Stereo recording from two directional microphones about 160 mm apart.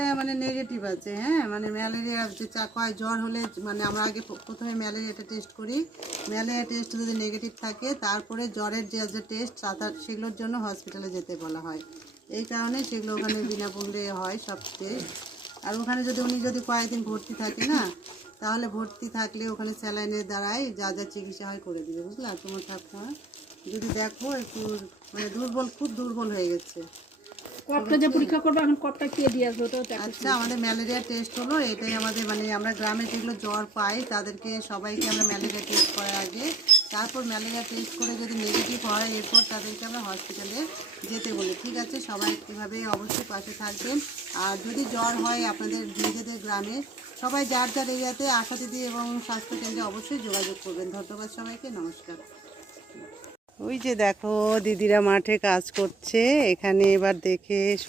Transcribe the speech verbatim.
মানে নেগেটিভ আছে, হ্যাঁ মানে ম্যালেরিয়া যে কয় জ্বর হলে মানে আমরা আগে প্রথমে ম্যালেরিয়াটা টেস্ট করি, ম্যালেরিয়া টেস্ট যদি নেগেটিভ থাকে তারপরে জ্বরের যে যে টেস্ট তার সেগুলোর জন্য হসপিটালে যেতে বলা হয়। এই কারণে সেগুলো ওখানে বিনামূল্যে হয় সব টেস্ট। আর ওখানে যদি উনি যদি কয়েকদিন ভর্তি থাকে না, তাহলে ভর্তি থাকলে ওখানে স্যালাইনের দ্বারাই যা যা চিকিৎসা হয় করে দিবে, বুঝলা? তোমার ঠাকুমা যদি দেখো একটু মানে দুর্বল, খুব দুর্বল হয়ে গেছে। কপটা যে পরীক্ষা করবো এখন কপটা কে দিয়ে আসবো? তো আচ্ছা, আমাদের ম্যালেরিয়া টেস্ট হলো, এটাই আমাদের মানে আমরা গ্রামে যেগুলো জ্বর পাই তাদেরকে সবাইকে আমরা ম্যালেরিয়া টেস্ট করার আগে, তারপর ম্যালেরিয়া টেস্ট করে যদি নেগেটিভ হয় এরপর তাদেরকে আমরা হসপিটালে যেতে বলি। ঠিক আছে, সবাই এভাবে অবশ্যই পাশে থাকবেন। আর যদি জ্বর হয় আপনাদের নিজেদের গ্রামে সবাই যার যার এরিয়াতে আশা দিদি এবং স্বাস্থ্যকেন্দ্রে অবশ্যই যোগাযোগ করবেন। ধন্যবাদ সবাইকে, নমস্কার। ওই যে দেখো দিদিরা মাঠে কাজ করছে, এখানে এবার দেখে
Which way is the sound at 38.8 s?
40° left (ahead or behind).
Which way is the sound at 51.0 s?
25° left (ahead or behind).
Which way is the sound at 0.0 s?
5° left (ahead or behind).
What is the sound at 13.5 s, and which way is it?
Speech, 30° left (ahead or behind).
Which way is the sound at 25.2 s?
60° left (ahead or behind).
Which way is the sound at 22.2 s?
35° left (ahead or behind).